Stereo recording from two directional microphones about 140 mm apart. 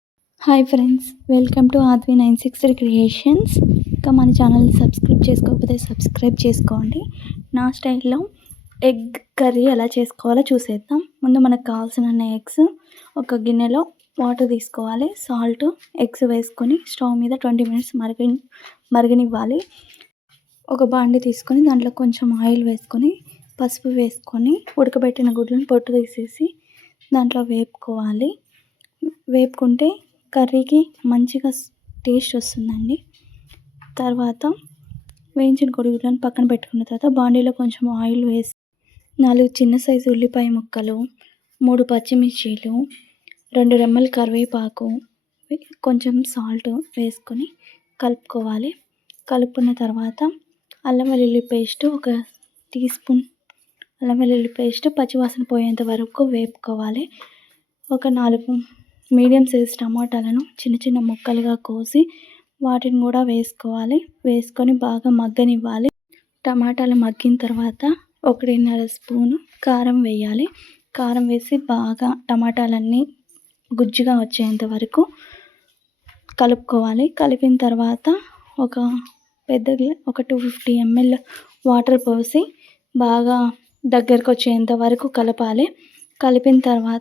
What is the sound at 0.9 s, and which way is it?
A woman's voice, 25° left (ahead or behind).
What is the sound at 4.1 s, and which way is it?
A woman's voice, 30° left (ahead or behind).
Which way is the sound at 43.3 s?
30° left (ahead or behind).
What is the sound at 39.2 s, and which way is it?
Speech, 30° left (ahead or behind).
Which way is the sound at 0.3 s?
45° left (ahead or behind).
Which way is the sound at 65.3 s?
10° left (ahead or behind).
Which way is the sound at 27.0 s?
25° left (ahead or behind).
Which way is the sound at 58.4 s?
Centre (ahead or behind).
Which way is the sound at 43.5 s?
30° left (ahead or behind).